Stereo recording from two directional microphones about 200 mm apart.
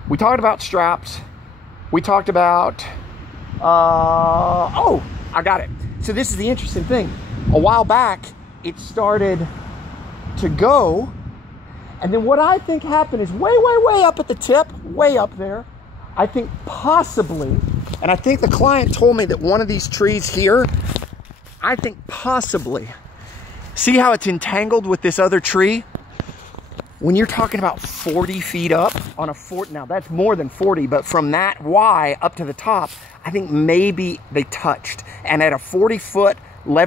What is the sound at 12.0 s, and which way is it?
Speech, 15° left (ahead or behind).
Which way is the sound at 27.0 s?
10° left (ahead or behind).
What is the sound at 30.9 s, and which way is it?
Speech, 20° left (ahead or behind).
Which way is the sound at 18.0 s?
35° left (ahead or behind).